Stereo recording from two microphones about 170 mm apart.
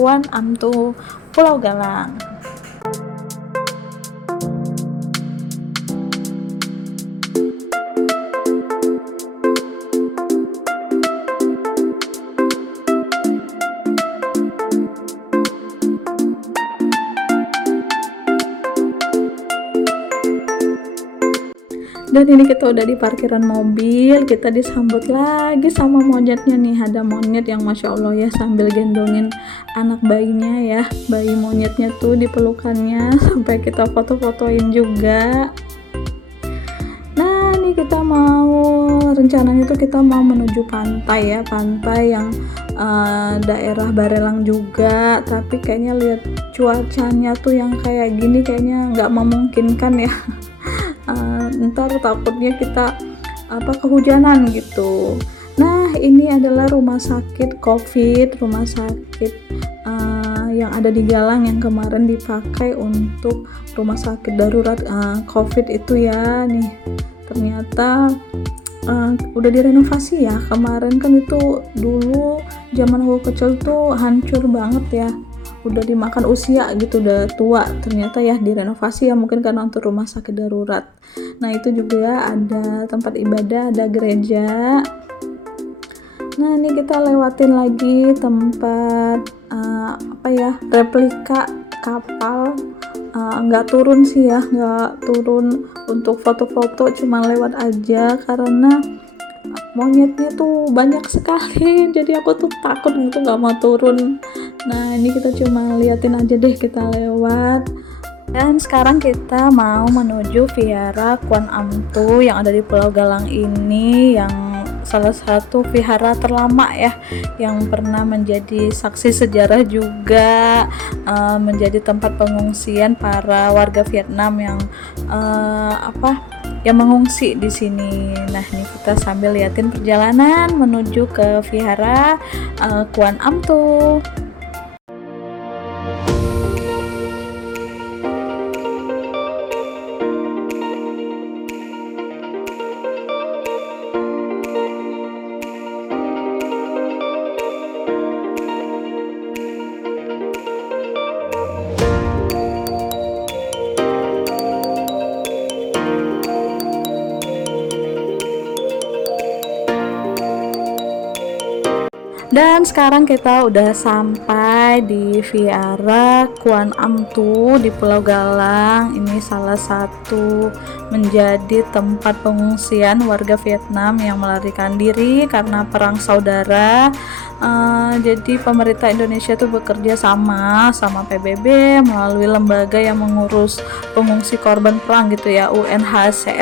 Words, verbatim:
Puan Amtu, Pulau Galang. Dan ini kita udah di parkiran mobil, kita disambut lagi sama monyetnya nih. Ada monyet yang Masya Allah ya, sambil gendongin anak bayinya ya, bayi monyetnya tuh di pelukannya, sampai kita foto-fotoin juga. Nah ini kita mau, rencananya tuh kita mau menuju pantai ya, pantai yang uh, daerah Barelang juga, tapi kayaknya lihat cuacanya tuh yang kayak gini kayaknya nggak memungkinkan ya. Uh, ntar takutnya kita apa kehujanan gitu. Nah ini adalah rumah sakit COVID, rumah sakit uh, yang ada di Galang yang kemarin dipakai untuk rumah sakit darurat uh, COVID itu ya. Nih ternyata uh, udah direnovasi ya. Kemarin kan itu dulu zaman aku kecil tuh hancur banget ya, udah dimakan usia gitu, udah tua. Ternyata ya direnovasi ya, mungkin karena untuk rumah sakit darurat. Nah itu juga ada tempat ibadah, ada gereja. Nah ini kita lewatin lagi tempat uh, apa ya, replika kapal. Nggak uh, turun sih ya, nggak turun untuk foto-foto, cuma lewat aja karena monyetnya tuh banyak sekali, jadi aku tuh takut gitu, nggak mau turun. Nah ini kita cuma liatin aja deh, kita lewat. Dan sekarang kita mau menuju Vihara Puan Amtu yang ada di Pulau Galang ini, yang salah satu vihara terlama ya, yang pernah menjadi saksi sejarah juga, uh, menjadi tempat pengungsian para warga Vietnam yang uh, apa yang mengungsi di sini. Nah ini kita sambil liatin perjalanan menuju ke Vihara uh, Puan Amtu. Dan sekarang kita udah sampai di Vihara Puan Amtu di Pulau Galang. Ini salah satu menjadi tempat pengungsian warga Vietnam yang melarikan diri karena perang saudara. Uh, jadi pemerintah Indonesia tuh bekerja sama sama P B B melalui lembaga yang mengurus pengungsi korban perang gitu ya, U N H C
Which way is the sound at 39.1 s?
20° left (ahead or behind).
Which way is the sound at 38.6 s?
Centre (ahead or behind).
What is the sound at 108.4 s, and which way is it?
Speech, 50° left (ahead or behind).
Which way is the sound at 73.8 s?
20° left (ahead or behind).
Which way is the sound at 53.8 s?
15° left (ahead or behind).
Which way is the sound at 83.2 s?
Centre (ahead or behind).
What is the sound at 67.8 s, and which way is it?
Music, 20° left (ahead or behind).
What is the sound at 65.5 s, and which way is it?
Speech, 20° left (ahead or behind).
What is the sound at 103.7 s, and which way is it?
Speech, 30° left (ahead or behind).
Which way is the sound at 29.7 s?
30° left (ahead or behind).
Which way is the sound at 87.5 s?
25° left (ahead or behind).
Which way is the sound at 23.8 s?
35° left (ahead or behind).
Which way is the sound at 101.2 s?
30° left (ahead or behind).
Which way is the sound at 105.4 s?
35° left (ahead or behind).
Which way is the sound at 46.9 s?
Centre (ahead or behind).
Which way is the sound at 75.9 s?
20° left (ahead or behind).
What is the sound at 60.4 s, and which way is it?
Speech, 25° left (ahead or behind).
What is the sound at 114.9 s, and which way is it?
Speech, 50° left (ahead or behind).